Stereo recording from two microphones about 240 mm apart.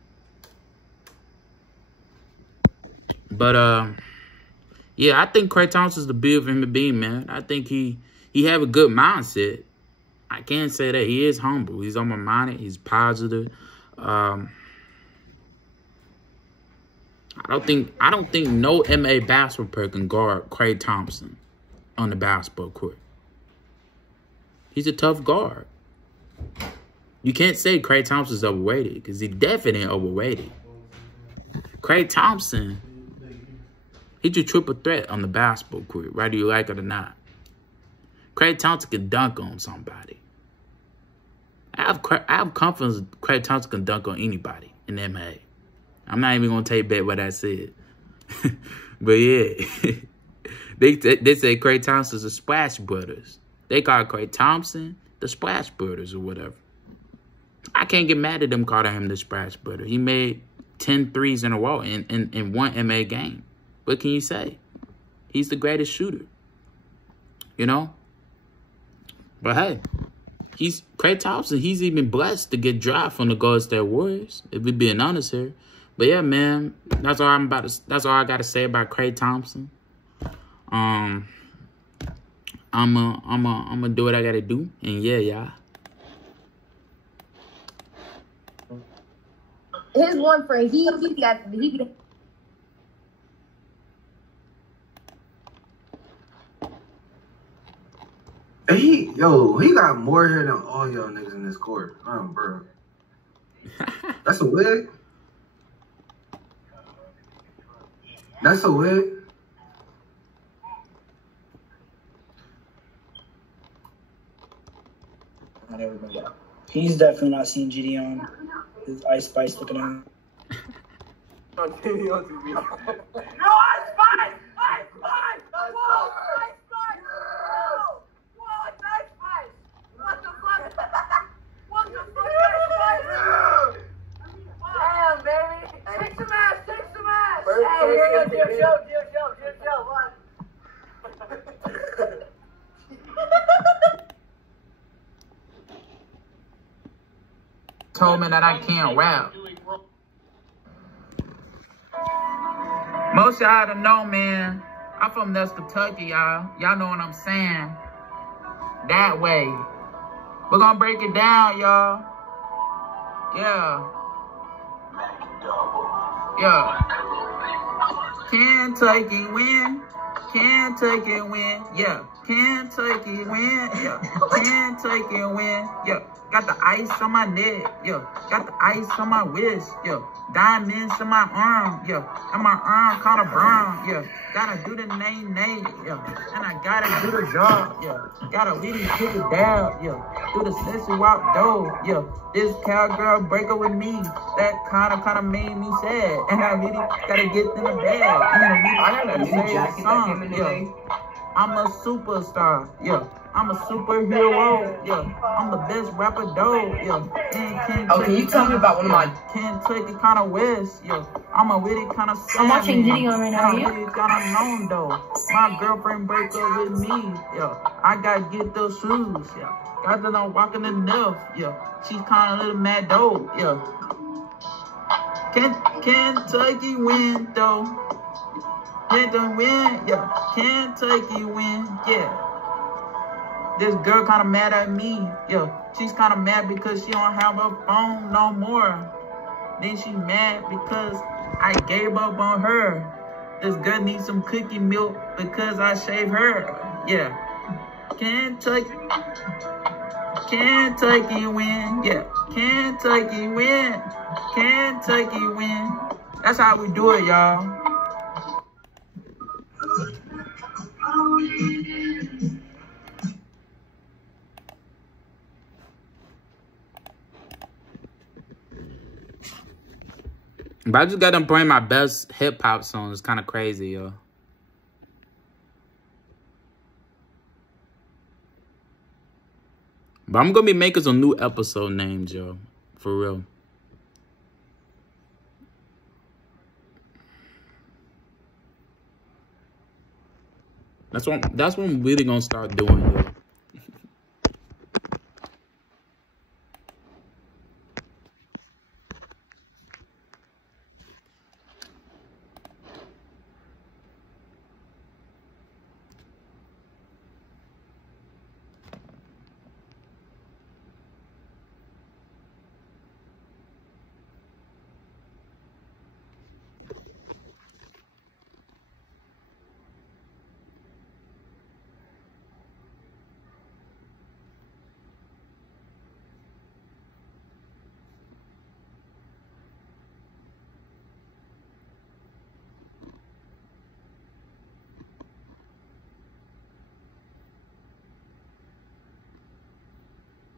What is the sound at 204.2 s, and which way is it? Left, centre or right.
Speech, centre.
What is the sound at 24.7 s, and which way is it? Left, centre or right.
Speech, centre.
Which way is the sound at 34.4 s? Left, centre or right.
Centre.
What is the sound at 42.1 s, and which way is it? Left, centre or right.
Speech, centre.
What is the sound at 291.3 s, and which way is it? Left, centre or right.
Speech, centre.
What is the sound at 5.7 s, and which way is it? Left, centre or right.
Speech, centre.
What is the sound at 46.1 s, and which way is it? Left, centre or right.
Speech, centre.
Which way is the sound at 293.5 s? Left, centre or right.
Left.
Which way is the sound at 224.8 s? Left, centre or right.
Centre.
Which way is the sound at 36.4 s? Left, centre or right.
Centre.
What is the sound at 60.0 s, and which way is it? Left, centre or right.
Speech, centre.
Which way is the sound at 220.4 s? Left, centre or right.
Centre.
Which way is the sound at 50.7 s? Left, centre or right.
Centre.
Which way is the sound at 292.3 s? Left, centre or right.
Centre.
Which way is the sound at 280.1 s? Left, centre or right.
Centre.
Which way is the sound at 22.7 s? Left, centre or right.
Centre.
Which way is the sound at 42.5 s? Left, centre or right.
Centre.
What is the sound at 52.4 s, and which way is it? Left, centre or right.
Speech, centre.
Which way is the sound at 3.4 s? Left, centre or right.
Centre.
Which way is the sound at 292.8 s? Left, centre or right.
Centre.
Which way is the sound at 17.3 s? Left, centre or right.
Centre.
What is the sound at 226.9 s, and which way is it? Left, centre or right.
Music, centre.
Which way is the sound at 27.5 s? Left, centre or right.
Centre.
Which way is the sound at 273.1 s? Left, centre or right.
Centre.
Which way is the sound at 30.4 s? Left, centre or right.
Centre.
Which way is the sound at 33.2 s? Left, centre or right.
Centre.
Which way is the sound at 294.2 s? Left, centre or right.
Centre.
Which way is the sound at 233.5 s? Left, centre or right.
Centre.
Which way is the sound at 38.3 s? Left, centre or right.
Centre.